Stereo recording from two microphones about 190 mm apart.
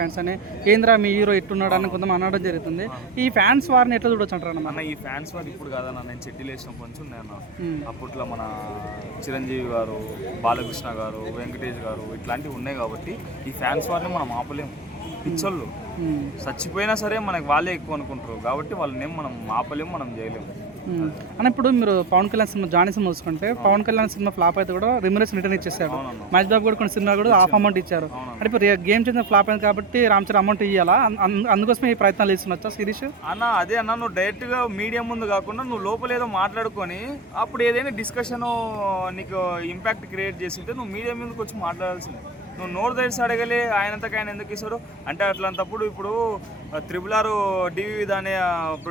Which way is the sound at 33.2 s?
5° left (ahead or behind).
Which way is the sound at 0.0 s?
50° right (ahead or behind).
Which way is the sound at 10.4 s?
5° left (ahead or behind).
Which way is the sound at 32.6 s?
50° right (ahead or behind).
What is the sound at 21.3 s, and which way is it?
Speech, 50° right (ahead or behind).